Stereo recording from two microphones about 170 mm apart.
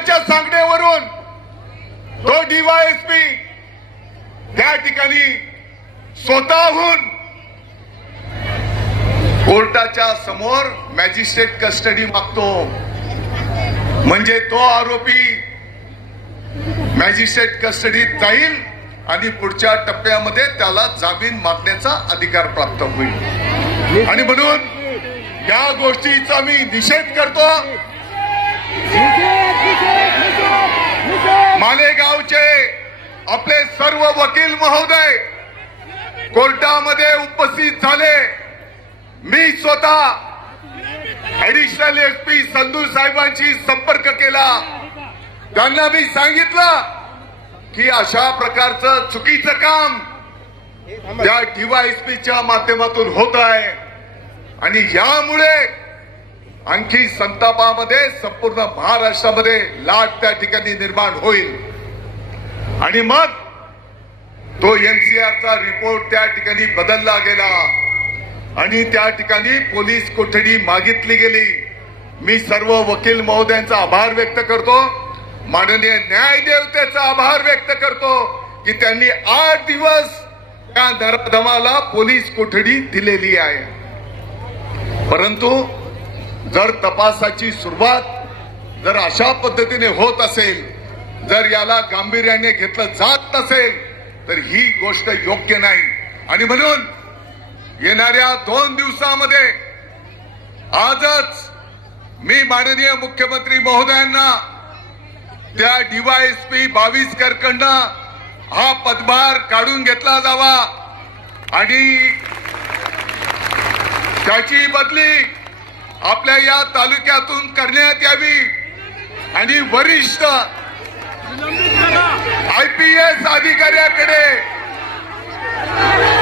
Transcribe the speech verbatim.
सांगण्यावरून तो डीवायएसपी त्या ठिकाणी स्वतःहून कोर्टाच्या समोर मॅजिस्ट्रेट कस्टडी मागतो. म्हणजे तो आरोपी मॅजिस्ट्रेट कस्टडीत जाईल आणि पुढच्या टप्प्यामध्ये त्याला जामीन मागण्याचा अधिकार प्राप्त होईल. आणि म्हणून या गोष्टीचा मी निषेध करतो. मालेगावचे आपले सर्व वकील महोदय कोर्टामध्ये उपस्थित झाले. मी स्वतः ऍडिशनल एसपी संधू साहेबांशी संपर्क केला. त्यांना मी सांगितलं की अशा प्रकारचं चुकीचं काम त्या डीवायएसपीच्या माध्यमातून होत आहे आणि यामुळे आणखी संतापामध्ये संपूर्ण महाराष्ट्रामध्ये लाट त्या ठिकाणी निर्माण होईल. आणि मग तो एनसीआरचा रिपोर्ट त्या ठिकाणी बदलला गेला आणि त्या ठिकाणी पोलीस कोठडी मागितली गेली. मी सर्व वकील महोदयांचा आभार व्यक्त करतो. माननीय न्यायदेवतेचा आभार व्यक्त करतो की त्यांनी आठ दिवस त्या नराधमाला पोलीस कोठडी दिलेली आहे. परंतु जर तपासाची सुरुवात जर अशा पद्धतीने होत असेल, जर याला गांभीर्याने घेतलं जात नसेल तर ही गोष्ट योग्य नाही. आणि म्हणून येणाऱ्या दोन दिवसामध्ये आजच मी माननीय मुख्यमंत्री महोदयांना त्या डीवायएसपी बावीसकरकडनं हा पदभार काढून घेतला जावा आणि त्याची बदली आपल्या या तालुक्यातून करण्यात यावी आणि वरिष्ठ आयपीएस अधिकाऱ्याकडे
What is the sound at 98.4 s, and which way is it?
A man's voice, 10° right (ahead or behind).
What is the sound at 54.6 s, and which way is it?
A man's voice, 25° left (ahead or behind).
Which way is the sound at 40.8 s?
55° left (ahead or behind).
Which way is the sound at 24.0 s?
20° left (ahead or behind).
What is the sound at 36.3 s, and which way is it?
A man's voice, 25° left (ahead or behind).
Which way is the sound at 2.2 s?
25° left (ahead or behind).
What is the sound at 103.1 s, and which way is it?
A man's voice, 20° left (ahead or behind).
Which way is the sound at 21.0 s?
20° left (ahead or behind).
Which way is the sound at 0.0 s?
20° left (ahead or behind).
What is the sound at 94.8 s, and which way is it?
A man's voice, 20° left (ahead or behind).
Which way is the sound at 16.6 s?
20° left (ahead or behind).